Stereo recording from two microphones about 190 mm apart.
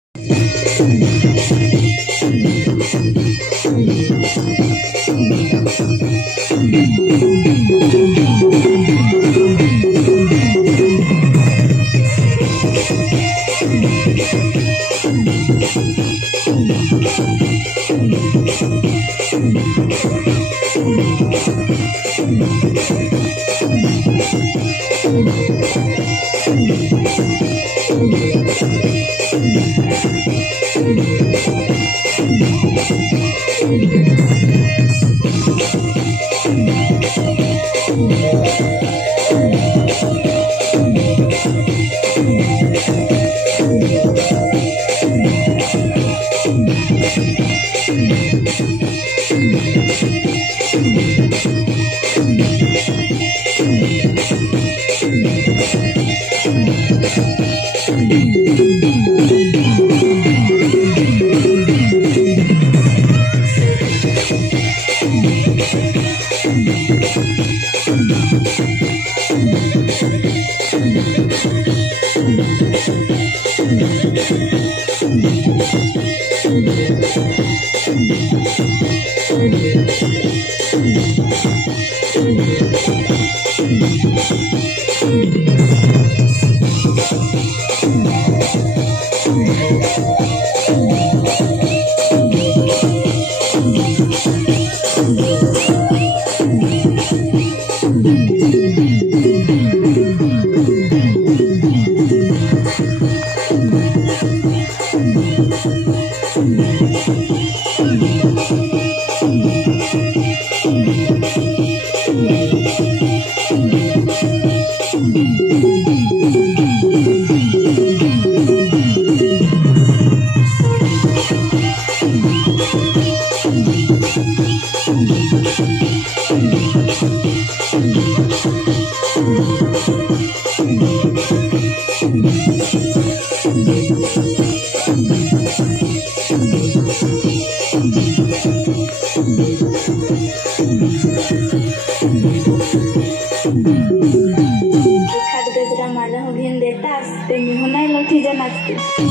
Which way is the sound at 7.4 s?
60° left (ahead or behind).